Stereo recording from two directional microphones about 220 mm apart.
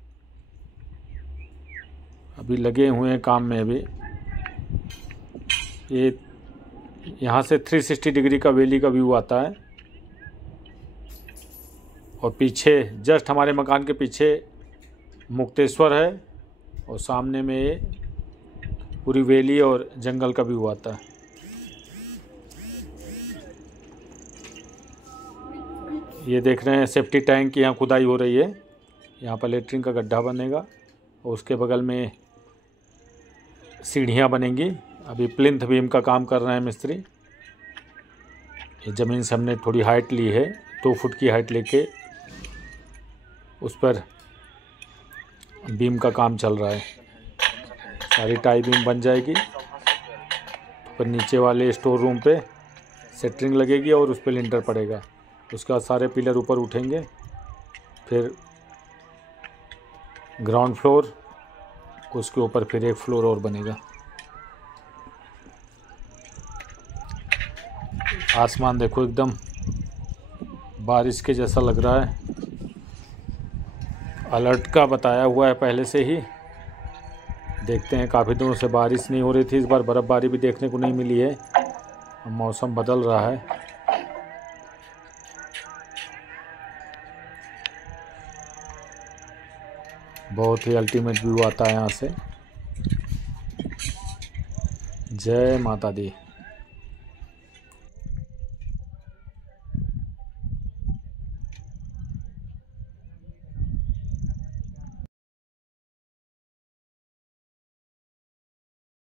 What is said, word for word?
अभी लगे हुए हैं काम में। अभी ये यहाँ से तीन सौ साठ डिग्री का वैली का व्यू आता है और पीछे जस्ट हमारे मकान के पीछे मुक्तेश्वर है और सामने में ये पूरी वैली और जंगल का व्यू आता है। ये देख रहे हैं सेफ्टी टैंक की यहाँ खुदाई हो रही है। यहाँ पर लेटरिन का गड्ढा बनेगा और उसके बगल में सीढ़ियाँ बनेंगी। अभी प्लिंथ बीम का काम कर रहे हैं मिस्त्री। ये ज़मीन से हमने थोड़ी हाइट ली है, दो फुट की हाइट लेके उस पर बीम का काम चल रहा है। सारी टाई बीम बन जाएगी, फिर नीचे वाले स्टोर रूम पे सेटरिंग लगेगी और उस पर लिंटर पड़ेगा। उसके बाद सारे पिलर ऊपर उठेंगे, फिर ग्राउंड फ्लोर, उसके ऊपर फिर एक फ्लोर और बनेगा। आसमान देखो एकदम बारिश के जैसा लग रहा है। अलर्ट का बताया हुआ है पहले से ही। देखते हैं, काफ़ी दिनों से बारिश नहीं हो रही थी, इस बार बर्फ़बारी भी देखने को नहीं मिली है। मौसम बदल रहा है। बहुत ही अल्टीमेट व्यू आता है यहाँ से। जय माता दी।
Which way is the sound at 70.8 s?
5° left (ahead or behind).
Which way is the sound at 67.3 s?
50° right (ahead or behind).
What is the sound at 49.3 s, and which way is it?
Music, 50° right (ahead or behind).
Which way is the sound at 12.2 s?
5° left (ahead or behind).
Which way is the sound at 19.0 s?
Centre (ahead or behind).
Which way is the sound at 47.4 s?
50° right (ahead or behind).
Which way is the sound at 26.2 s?
Centre (ahead or behind).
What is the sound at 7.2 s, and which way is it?
Speech, centre (ahead or behind).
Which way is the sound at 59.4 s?
50° right (ahead or behind).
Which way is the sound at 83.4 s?
50° right (ahead or behind).